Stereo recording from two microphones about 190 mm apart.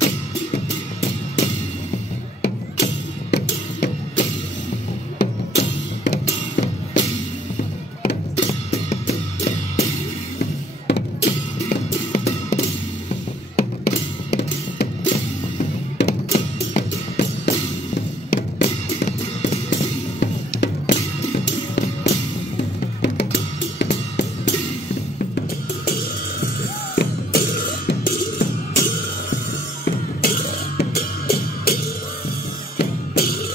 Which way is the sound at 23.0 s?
65° left (ahead or behind).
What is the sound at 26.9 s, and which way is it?
Music, 55° left (ahead or behind).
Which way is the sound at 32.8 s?
55° left (ahead or behind).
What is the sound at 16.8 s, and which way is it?
Music, 65° left (ahead or behind).